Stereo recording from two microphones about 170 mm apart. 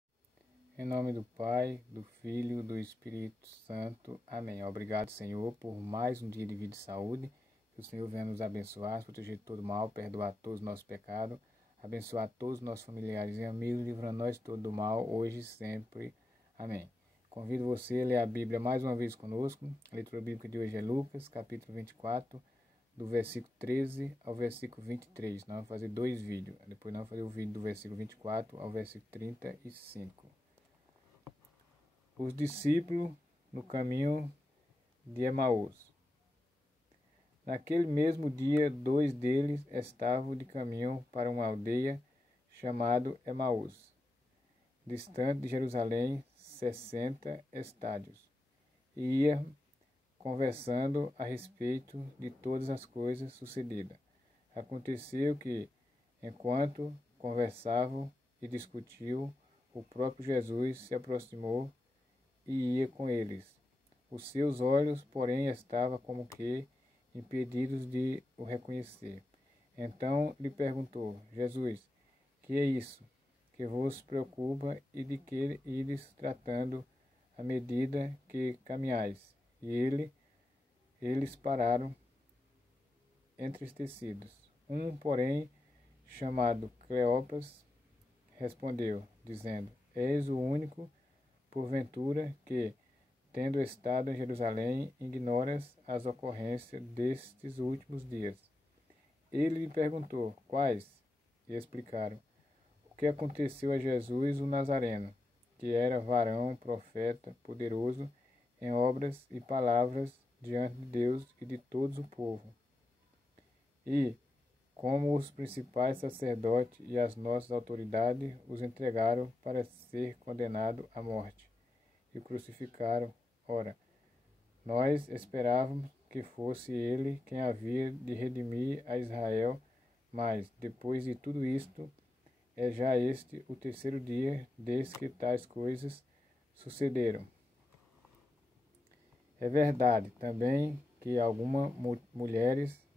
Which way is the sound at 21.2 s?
35° right (ahead or behind).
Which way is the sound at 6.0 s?
15° right (ahead or behind).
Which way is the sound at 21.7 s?
15° right (ahead or behind).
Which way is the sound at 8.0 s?
30° right (ahead or behind).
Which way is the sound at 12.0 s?
20° right (ahead or behind).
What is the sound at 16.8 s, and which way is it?
Speech, 20° right (ahead or behind).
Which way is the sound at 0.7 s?
20° right (ahead or behind).